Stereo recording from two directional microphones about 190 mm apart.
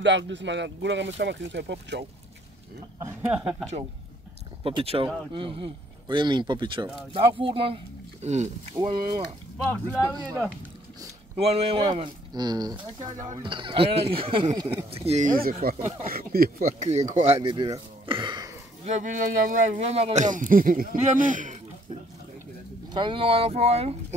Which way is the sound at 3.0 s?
15° right (ahead or behind).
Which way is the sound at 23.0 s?
25° right (ahead or behind).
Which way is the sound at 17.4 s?
25° right (ahead or behind).